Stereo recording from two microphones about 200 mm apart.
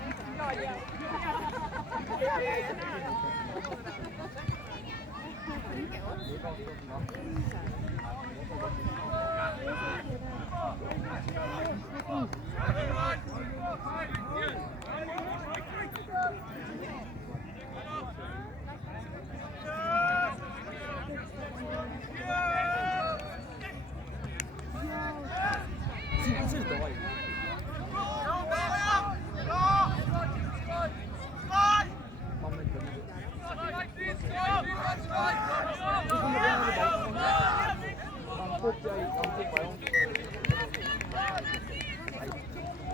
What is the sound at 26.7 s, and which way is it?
Run, 55° right (ahead or behind).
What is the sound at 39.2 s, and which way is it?
Run, 40° left (ahead or behind).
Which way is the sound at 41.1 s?
45° right (ahead or behind).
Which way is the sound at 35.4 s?
15° right (ahead or behind).